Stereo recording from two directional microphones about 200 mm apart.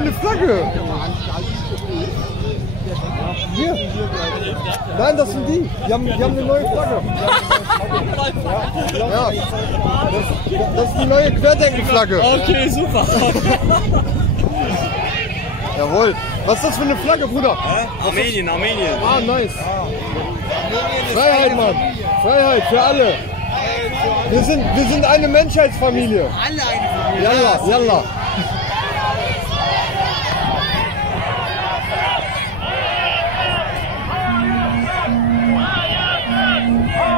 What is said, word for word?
Eine Flagge! Hier! Nein, das sind die! Die haben, die haben eine neue Flagge! Ja, das, das ist die neue Querdenken-Flagge! Okay, super! Jawohl! Was ist das für eine Flagge, Bruder? Hä? Armenien, Armenien! Ah, nice! Freiheit, Mann! Freiheit für alle! Wir sind, wir sind eine Menschheitsfamilie! Alle eine Familie! Yalla, yalla!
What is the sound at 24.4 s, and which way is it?
Speech, 45° left (ahead or behind).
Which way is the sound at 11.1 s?
30° left (ahead or behind).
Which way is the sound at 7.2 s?
25° left (ahead or behind).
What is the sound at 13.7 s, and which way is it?
Speech, 50° left (ahead or behind).